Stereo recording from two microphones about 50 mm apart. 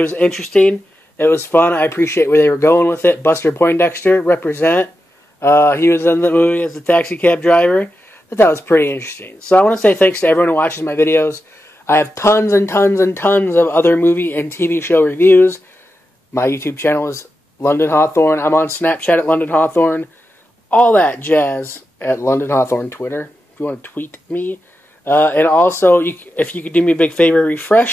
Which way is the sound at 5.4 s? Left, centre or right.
Left.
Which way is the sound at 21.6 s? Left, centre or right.
Left.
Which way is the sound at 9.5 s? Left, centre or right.
Left.